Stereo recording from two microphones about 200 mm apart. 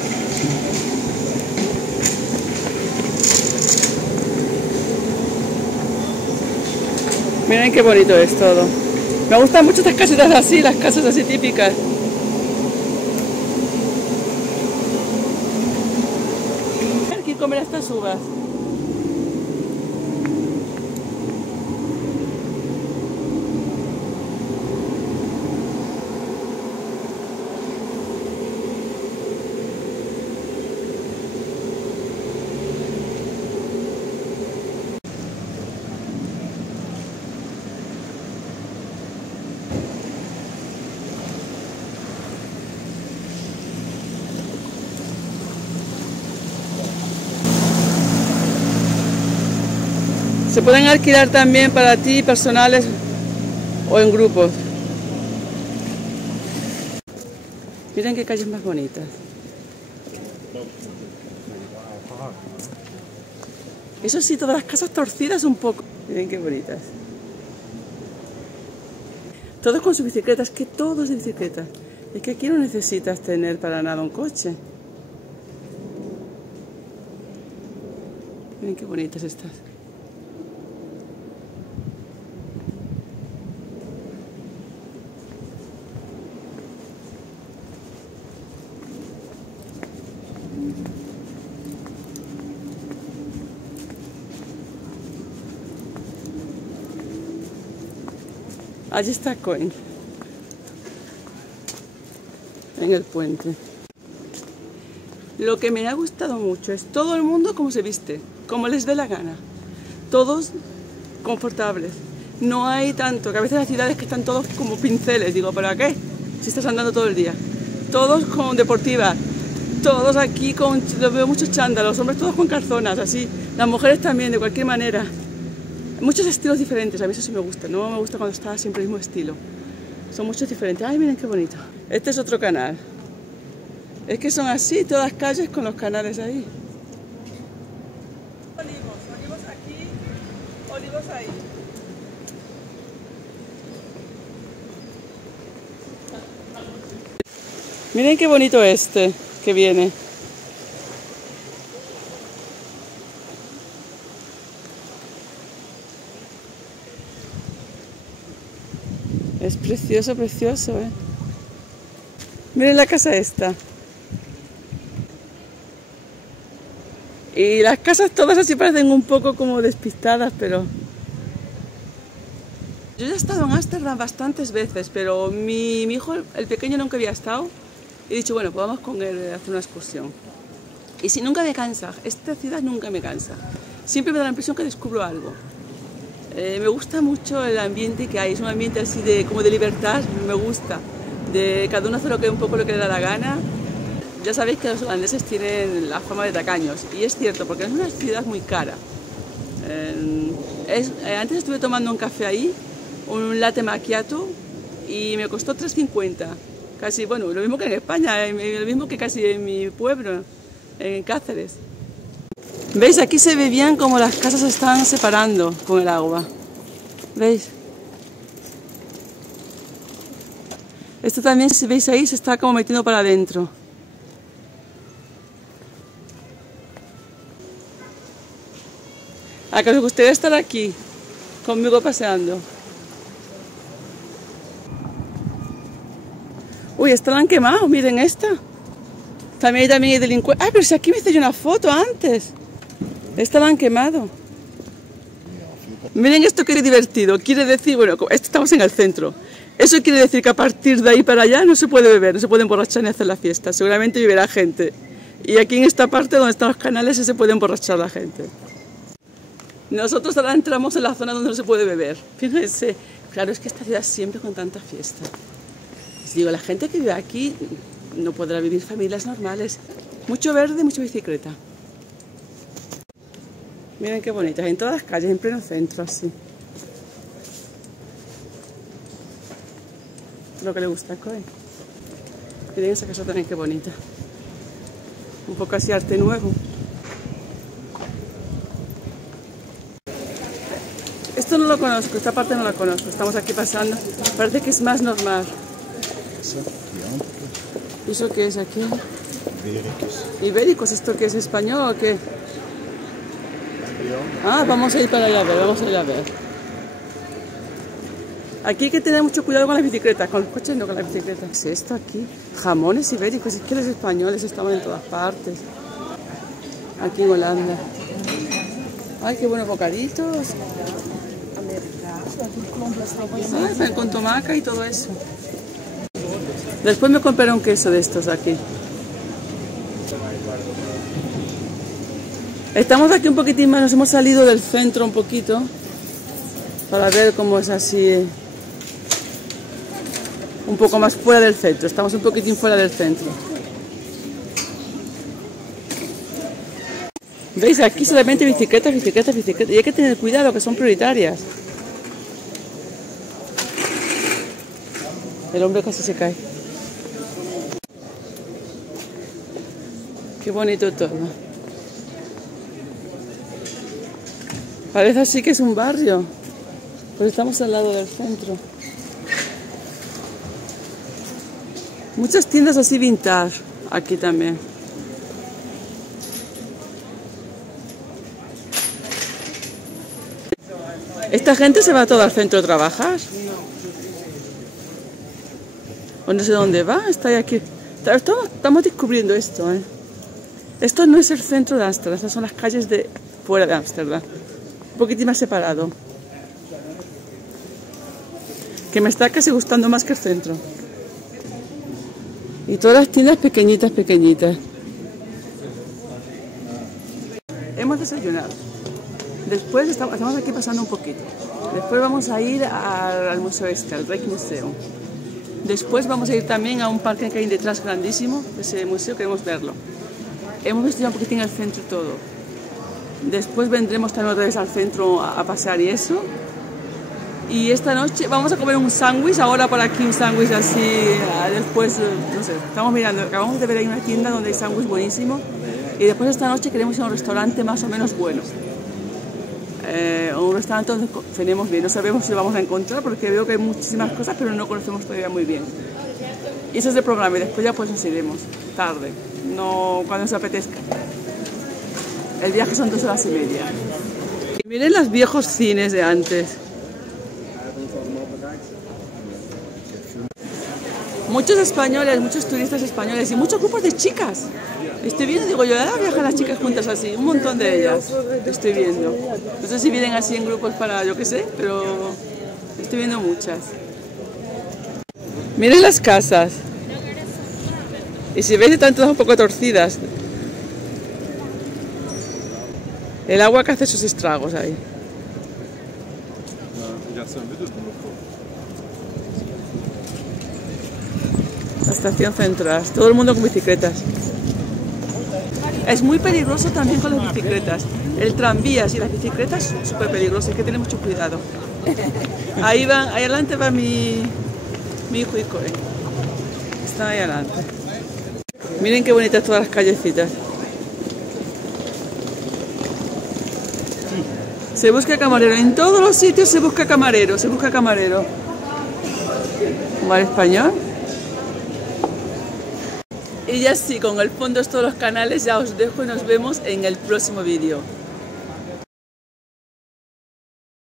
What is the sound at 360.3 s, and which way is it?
Speech, 5° left (ahead or behind).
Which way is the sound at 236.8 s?
15° left (ahead or behind).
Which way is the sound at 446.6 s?
5° left (ahead or behind).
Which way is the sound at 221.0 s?
5° right (ahead or behind).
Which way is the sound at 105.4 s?
5° left (ahead or behind).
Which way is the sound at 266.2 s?
Centre (ahead or behind).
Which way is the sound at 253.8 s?
Centre (ahead or behind).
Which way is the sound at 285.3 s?
10° left (ahead or behind).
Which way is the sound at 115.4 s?
5° left (ahead or behind).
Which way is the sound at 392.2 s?
10° right (ahead or behind).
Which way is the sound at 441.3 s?
10° left (ahead or behind).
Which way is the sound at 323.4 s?
20° left (ahead or behind).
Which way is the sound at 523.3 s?
Centre (ahead or behind).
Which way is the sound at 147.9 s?
10° left (ahead or behind).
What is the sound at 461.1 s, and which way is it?
Speech, centre (ahead or behind).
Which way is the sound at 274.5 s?
10° left (ahead or behind).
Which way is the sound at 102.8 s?
15° left (ahead or behind).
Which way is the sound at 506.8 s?
5° left (ahead or behind).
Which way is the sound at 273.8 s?
10° right (ahead or behind).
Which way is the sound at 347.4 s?
5° left (ahead or behind).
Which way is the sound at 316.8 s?
15° left (ahead or behind).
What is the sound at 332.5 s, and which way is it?
Speech, 10° left (ahead or behind).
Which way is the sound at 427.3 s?
5° left (ahead or behind).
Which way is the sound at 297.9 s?
20° left (ahead or behind).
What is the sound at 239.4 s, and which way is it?
Speech, centre (ahead or behind).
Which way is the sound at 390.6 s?
10° right (ahead or behind).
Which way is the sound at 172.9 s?
Centre (ahead or behind).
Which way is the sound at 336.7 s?
15° left (ahead or behind).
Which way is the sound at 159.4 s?
Centre (ahead or behind).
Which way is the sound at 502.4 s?
Centre (ahead or behind).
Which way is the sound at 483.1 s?
Centre (ahead or behind).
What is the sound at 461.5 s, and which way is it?
Speech, centre (ahead or behind).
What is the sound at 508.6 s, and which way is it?
Speech, centre (ahead or behind).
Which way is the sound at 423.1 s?
10° left (ahead or behind).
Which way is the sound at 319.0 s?
15° left (ahead or behind).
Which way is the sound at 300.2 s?
15° left (ahead or behind).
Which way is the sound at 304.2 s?
15° left (ahead or behind).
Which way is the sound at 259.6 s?
5° left (ahead or behind).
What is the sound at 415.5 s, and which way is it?
Speech, 5° left (ahead or behind).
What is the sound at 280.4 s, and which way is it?
Speech, 10° left (ahead or behind).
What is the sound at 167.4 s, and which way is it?
Speech, 5° left (ahead or behind).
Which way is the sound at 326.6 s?
10° left (ahead or behind).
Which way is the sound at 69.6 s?
10° left (ahead or behind).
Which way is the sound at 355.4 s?
Centre (ahead or behind).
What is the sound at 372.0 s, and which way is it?
Speech, 15° left (ahead or behind).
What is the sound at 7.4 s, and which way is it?
Speech, 5° left (ahead or behind).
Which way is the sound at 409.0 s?
10° left (ahead or behind).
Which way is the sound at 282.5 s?
10° left (ahead or behind).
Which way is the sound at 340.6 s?
10° left (ahead or behind).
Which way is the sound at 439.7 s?
10° left (ahead or behind).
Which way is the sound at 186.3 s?
5° left (ahead or behind).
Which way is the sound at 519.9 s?
10° left (ahead or behind).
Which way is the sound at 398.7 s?
10° right (ahead or behind).